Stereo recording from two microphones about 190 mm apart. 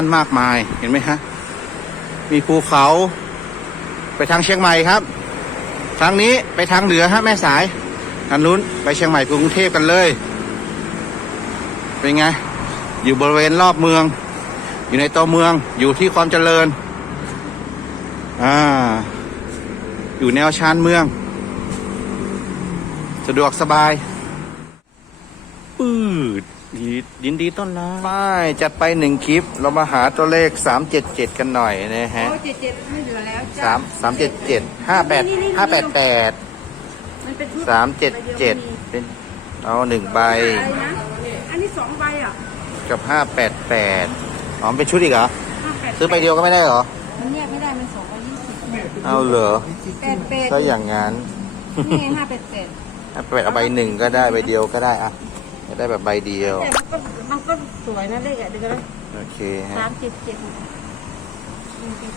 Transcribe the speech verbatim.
มากมายเห็นไหมฮะมีภูเขาไปทางเชียงใหม่ครับทางนี้ไปทางเหนือฮะแม่สายทางนู้นไปเชียงใหม่กรุงเทพกันเลยเป็นไงอยู่บริเวณรอบเมืองอยู่ในตัวเมืองอยู่ที่ความเจริญอ่าอยู่แนวชานเมืองสะดวกสบายปืดยินดีต้อนรับไปจัดไปหนึ่งคลิปเรามาหาตัวเลขสามเจ็ดเจ็ดกันหน่อยนะฮะโอ้เจ็ดเจ็ดไม่เหลือแล้วจ้าสามสามเจ็ดเจ็ดห้าแปดห้าแปดแปดสามเจ็ดเจ็ดเป็นเอาหนึ่งใบอันนี้สองใบอ่ะกับห้าแปดแปดอ๋อเป็นชุดอีกเหรอซื้อใบเดียวก็ไม่ได้เหรอมันแยกไม่ได้มันสองใบยี่สิบเอาเหรอแปดแปดถ้าอย่างงั้นนี่ไงห้าแปดแปดห้าแปดเอาใบหนึ่งก็ได้ใบเดียวก็ได้อ่ะได้แบบใบเดียวมันก็สวยนะเลขอ่ะดูกันเลยโอเคฮะสามเจ็ดเจ็ด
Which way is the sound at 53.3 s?
25° right (ahead or behind).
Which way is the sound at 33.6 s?
5° left (ahead or behind).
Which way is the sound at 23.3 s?
5° left (ahead or behind).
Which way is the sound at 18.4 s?
Centre (ahead or behind).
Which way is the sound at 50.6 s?
30° right (ahead or behind).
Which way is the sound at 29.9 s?
5° right (ahead or behind).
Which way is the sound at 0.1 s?
5° left (ahead or behind).